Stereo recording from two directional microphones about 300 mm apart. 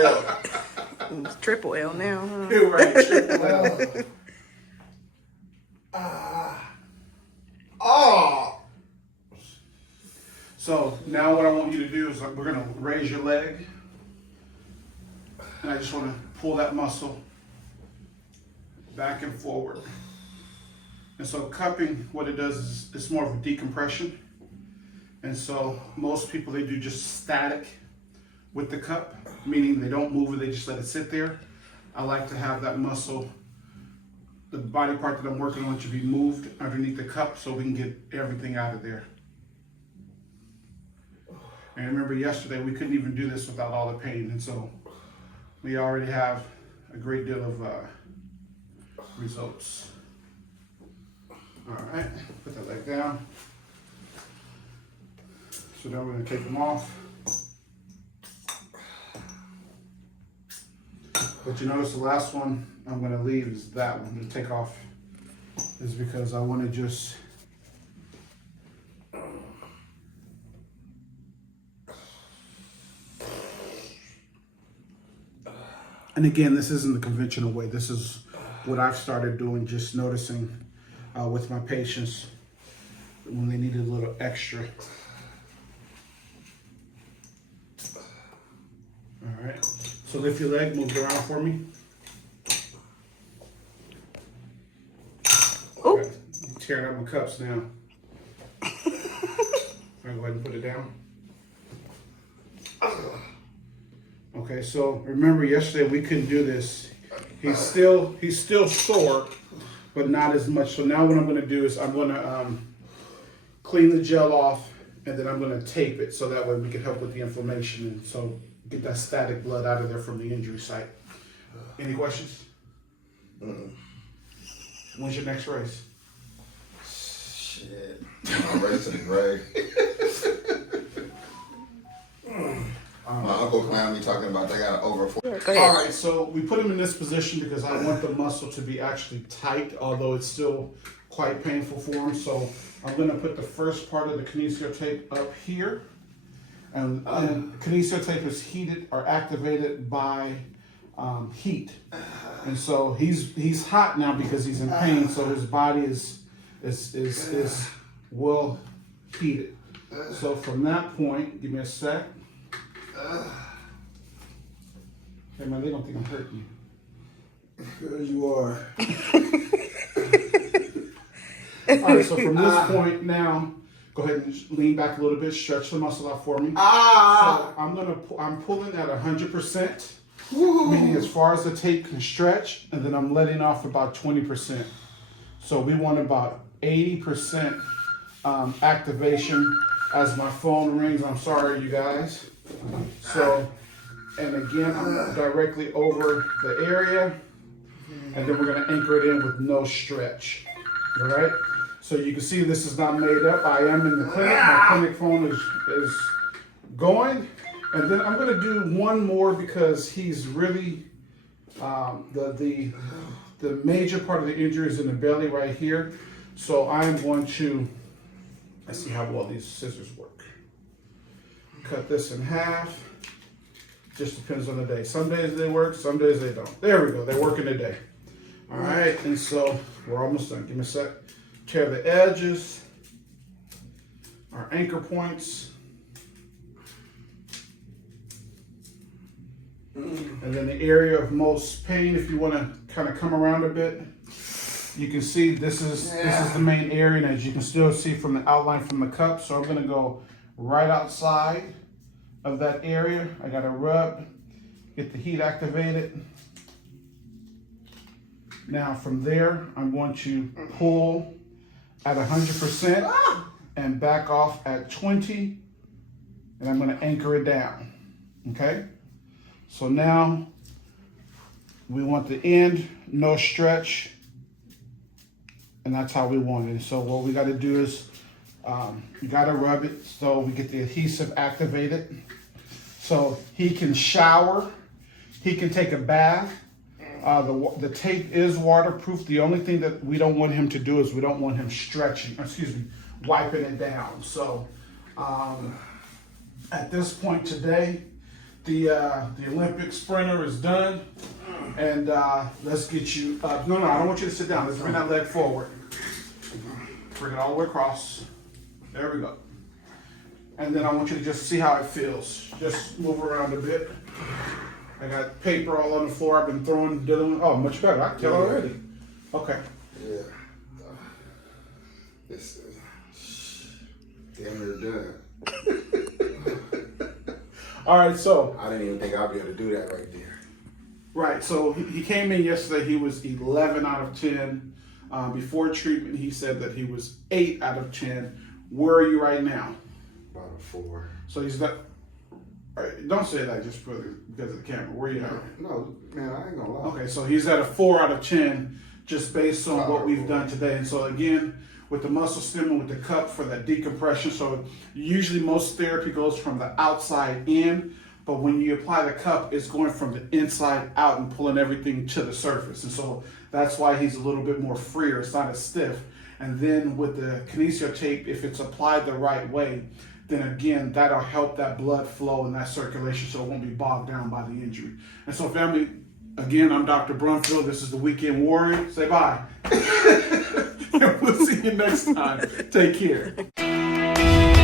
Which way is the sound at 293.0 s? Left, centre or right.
Centre.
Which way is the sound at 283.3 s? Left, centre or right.
Left.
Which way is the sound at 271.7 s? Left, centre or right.
Left.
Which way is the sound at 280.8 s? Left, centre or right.
Left.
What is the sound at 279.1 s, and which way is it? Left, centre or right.
Speech, left.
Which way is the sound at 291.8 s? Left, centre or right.
Centre.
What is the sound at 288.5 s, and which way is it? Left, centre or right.
Speech, left.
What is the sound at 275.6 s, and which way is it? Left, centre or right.
Speech, left.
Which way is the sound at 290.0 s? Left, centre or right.
Left.